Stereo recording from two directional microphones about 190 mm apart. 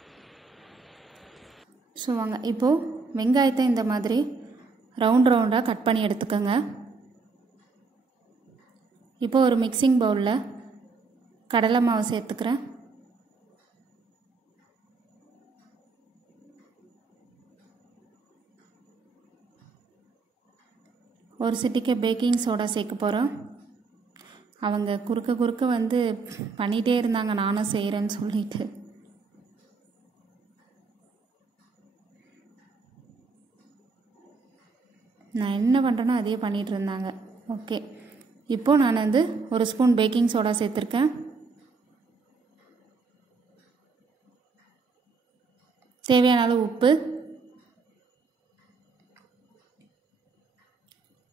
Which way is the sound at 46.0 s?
25° right (ahead or behind).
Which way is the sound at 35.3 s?
25° right (ahead or behind).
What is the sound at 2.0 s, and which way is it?
A woman's voice, 25° right (ahead or behind).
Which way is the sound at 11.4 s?
25° right (ahead or behind).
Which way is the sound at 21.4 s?
25° right (ahead or behind).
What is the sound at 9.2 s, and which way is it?
A woman's voice, 25° right (ahead or behind).